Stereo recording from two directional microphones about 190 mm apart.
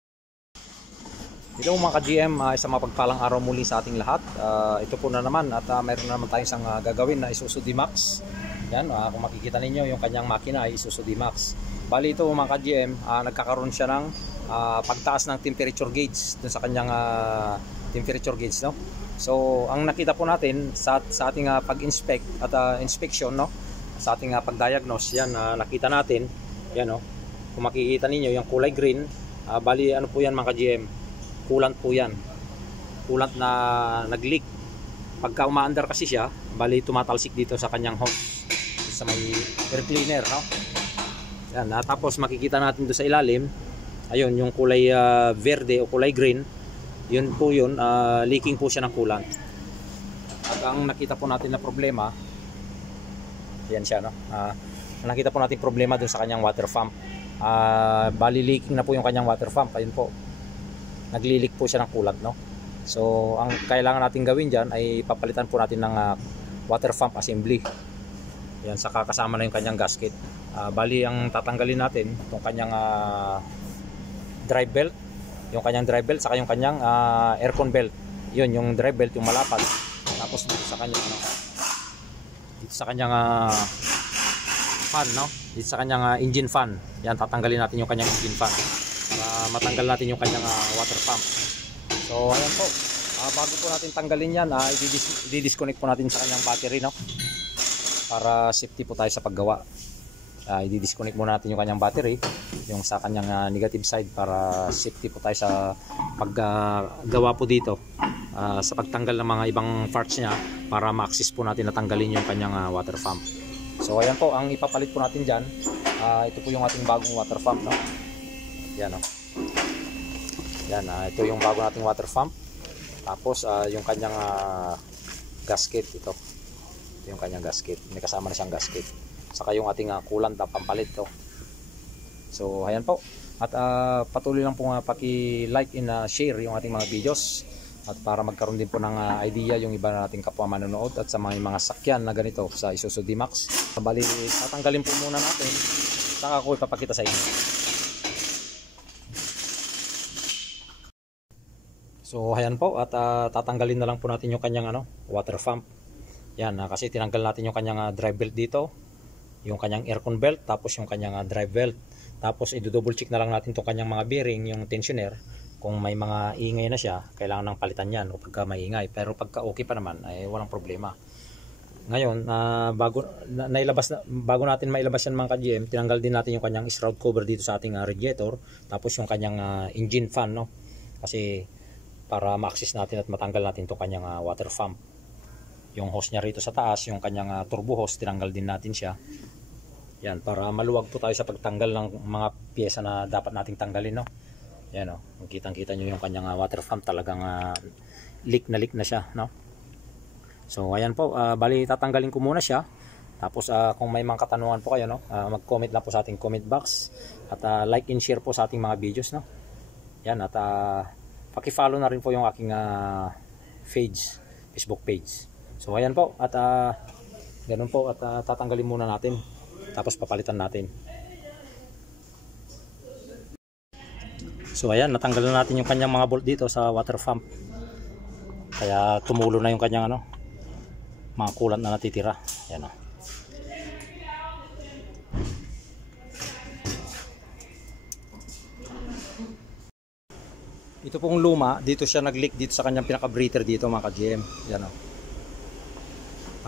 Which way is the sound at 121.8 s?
5° left (ahead or behind).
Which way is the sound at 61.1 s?
15° left (ahead or behind).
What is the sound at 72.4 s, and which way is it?
Speech, 25° left (ahead or behind).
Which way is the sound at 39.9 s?
15° left (ahead or behind).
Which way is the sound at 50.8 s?
20° left (ahead or behind).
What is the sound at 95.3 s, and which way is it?
Speech, 10° left (ahead or behind).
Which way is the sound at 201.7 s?
10° left (ahead or behind).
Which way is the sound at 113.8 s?
20° left (ahead or behind).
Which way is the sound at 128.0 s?
Centre (ahead or behind).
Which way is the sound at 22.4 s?
15° left (ahead or behind).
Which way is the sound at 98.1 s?
25° left (ahead or behind).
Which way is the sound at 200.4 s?
15° left (ahead or behind).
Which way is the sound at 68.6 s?
10° left (ahead or behind).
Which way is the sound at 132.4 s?
Centre (ahead or behind).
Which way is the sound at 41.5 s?
15° left (ahead or behind).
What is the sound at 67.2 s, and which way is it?
Speech, 15° left (ahead or behind).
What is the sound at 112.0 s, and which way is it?
Speech, 5° left (ahead or behind).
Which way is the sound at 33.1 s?
5° left (ahead or behind).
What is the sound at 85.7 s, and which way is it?
Speech, 10° right (ahead or behind).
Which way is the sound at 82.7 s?
5° right (ahead or behind).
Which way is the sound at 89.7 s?
5° right (ahead or behind).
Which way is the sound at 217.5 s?
25° left (ahead or behind).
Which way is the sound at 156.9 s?
Centre (ahead or behind).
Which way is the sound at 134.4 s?
10° left (ahead or behind).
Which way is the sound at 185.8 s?
5° left (ahead or behind).